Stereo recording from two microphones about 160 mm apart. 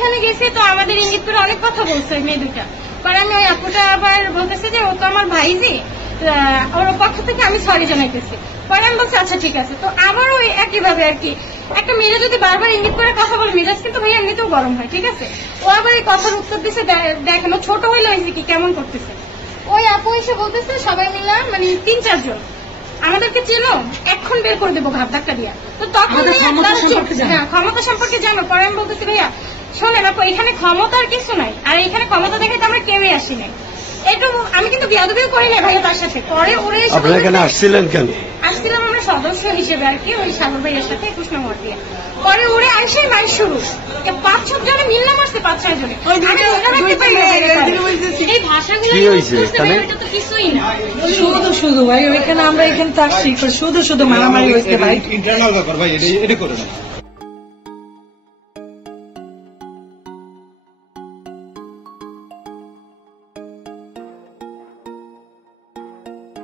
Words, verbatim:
এখানে গেছি তো আমাদের ইঙ্গিত করে অনেক কথা বলছে মেয়ে দুটা। পরে আমি ওই আপুটা আবার বলতেছে যে ও তো আমার ভাইজি, ওর পক্ষ থেকে আমি সরি জানাইতেছি। পরে আমি বলছি আচ্ছা ঠিক আছে। তো আবার ওই একইভাবে আর কি একটা মেয়ে যদি বারবার ইঙ্গিত করে কথা বলে মেজাজ কিন্তু ভাই এমনিতেও গরম হয়, ঠিক আছে। ও আবার এই কথার উত্তর দিচ্ছে, দেখেন ও ছোট হইলে হয়েছে কি কেমন করতেছে। ওই আপু এসে বলতেছে সবাই মিলে মানে তিন চারজন আমাদেরকে চেনো, এখন বের করে দেবো ঘাট ধাক্কা দিয়া। তো তখন হ্যাঁ ক্ষমতা সম্পর্কে জানো। পরে আমি বলতেছি ভাইয়া শোনেন আপু এখানে ক্ষমতার কিছু নাই, আর এখানে ক্ষমতা দেখাতে আমরা কেউই আসি নাই। একটু আমি কিন্তু বিয়াদবিও করি না ভাইয়া তার সাথে। পরে ওরা এখানে আসছিলেন কেন? আসছিলাম আমরা সদস্য হিসেবে আর কি, ওই সাগর ভাইয়ের সাথে কৃষ্ণ মর্দিয়া। পরে ওরে আসে মাই শুরু পাঁচ ছ জনে মিললাম আসতে পাঁচ ছয় জনে। এই ভাষাগুলো তো কিছুই না, শুধু শুধু ভাই ওইখানে আমরা এখানে তো আসছি শুধু শুধু মারামারি হয়েছে ভাই। ইন্টারনাল ব্যাপার ভাই, এটা করে না।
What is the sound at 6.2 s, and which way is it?
A woman's voice, 15° left (ahead or behind).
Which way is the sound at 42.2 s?
15° left (ahead or behind).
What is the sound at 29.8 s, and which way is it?
A woman's voice, 15° left (ahead or behind).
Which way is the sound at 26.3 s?
25° left (ahead or behind).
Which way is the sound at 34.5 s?
20° left (ahead or behind).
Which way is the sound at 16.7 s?
15° left (ahead or behind).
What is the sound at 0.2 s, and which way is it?
A woman's voice, 10° left (ahead or behind).